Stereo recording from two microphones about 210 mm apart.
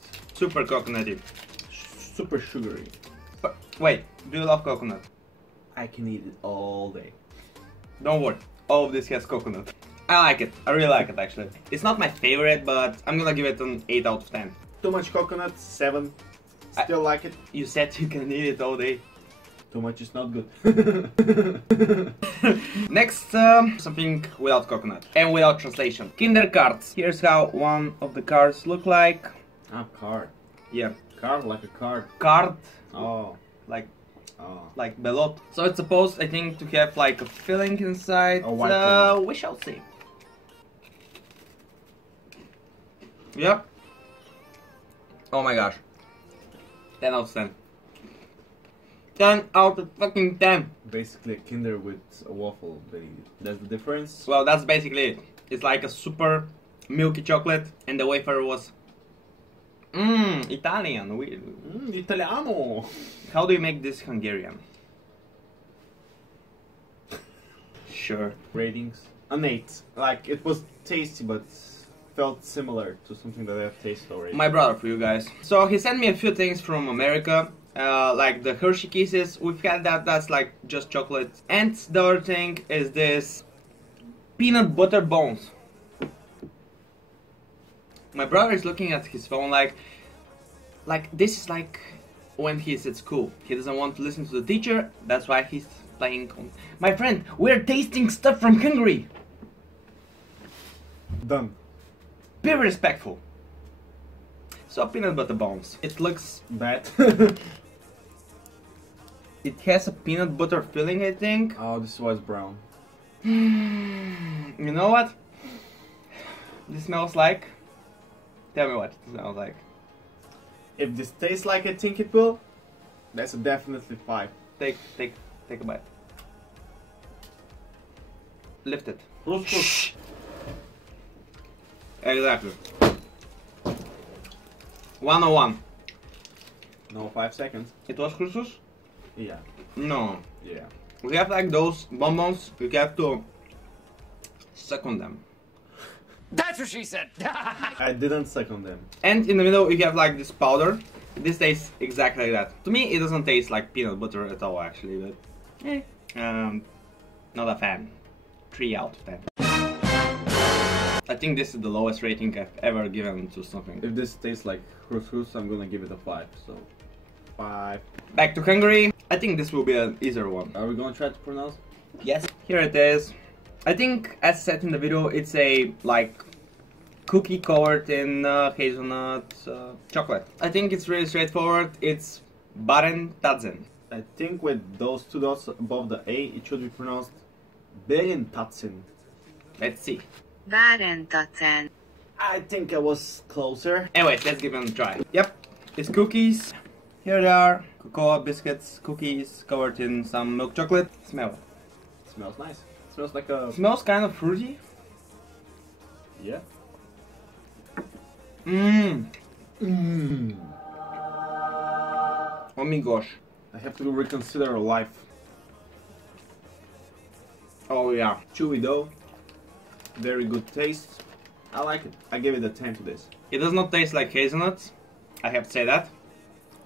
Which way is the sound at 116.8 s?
Centre (ahead or behind).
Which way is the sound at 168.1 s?
5° left (ahead or behind).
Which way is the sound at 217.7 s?
Centre (ahead or behind).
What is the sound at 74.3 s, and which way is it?
Speech, centre (ahead or behind).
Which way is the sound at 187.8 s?
15° right (ahead or behind).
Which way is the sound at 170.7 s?
15° right (ahead or behind).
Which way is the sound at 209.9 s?
15° right (ahead or behind).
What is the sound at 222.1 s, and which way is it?
Speech, 15° right (ahead or behind).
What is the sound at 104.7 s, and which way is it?
Speech, centre (ahead or behind).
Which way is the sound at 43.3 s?
Centre (ahead or behind).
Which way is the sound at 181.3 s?
Centre (ahead or behind).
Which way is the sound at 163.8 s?
15° right (ahead or behind).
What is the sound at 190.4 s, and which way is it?
A woman's voice, 15° right (ahead or behind).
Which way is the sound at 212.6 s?
5° left (ahead or behind).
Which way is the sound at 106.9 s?
15° right (ahead or behind).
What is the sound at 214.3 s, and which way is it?
Speech, 15° right (ahead or behind).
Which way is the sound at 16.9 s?
15° right (ahead or behind).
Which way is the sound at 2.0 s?
15° right (ahead or behind).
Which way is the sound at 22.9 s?
Centre (ahead or behind).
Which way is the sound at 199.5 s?
5° left (ahead or behind).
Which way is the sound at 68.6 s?
15° right (ahead or behind).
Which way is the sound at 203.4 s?
Centre (ahead or behind).